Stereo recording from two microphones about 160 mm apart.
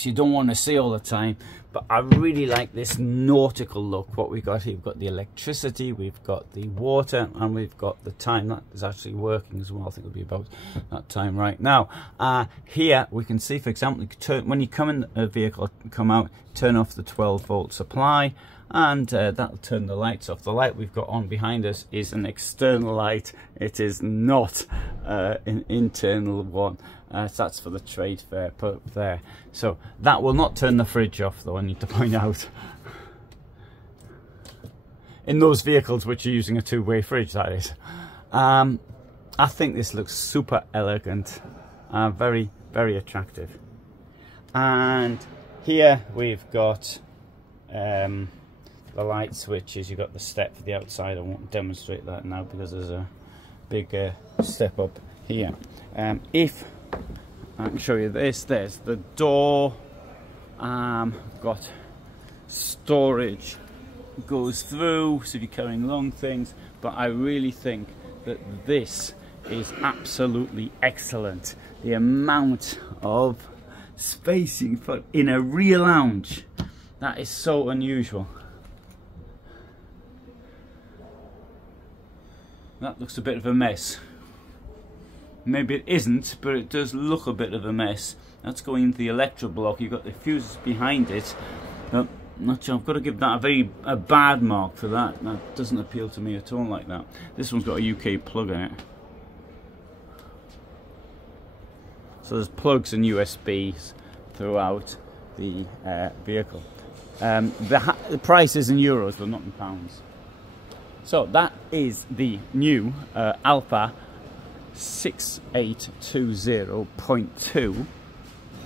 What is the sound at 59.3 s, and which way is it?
Speech, 5° left (ahead or behind).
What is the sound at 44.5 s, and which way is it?
Speech, 20° right (ahead or behind).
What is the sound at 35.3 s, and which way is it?
Speech, 25° right (ahead or behind).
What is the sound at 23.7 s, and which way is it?
Speech, 15° right (ahead or behind).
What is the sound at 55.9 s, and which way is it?
Speech, 15° right (ahead or behind).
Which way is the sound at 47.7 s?
30° right (ahead or behind).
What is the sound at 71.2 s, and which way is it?
Speech, 20° right (ahead or behind).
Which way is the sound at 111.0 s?
30° right (ahead or behind).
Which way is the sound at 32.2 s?
25° right (ahead or behind).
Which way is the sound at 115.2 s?
25° left (ahead or behind).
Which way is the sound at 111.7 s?
15° right (ahead or behind).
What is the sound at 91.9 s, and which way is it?
Speech, 20° right (ahead or behind).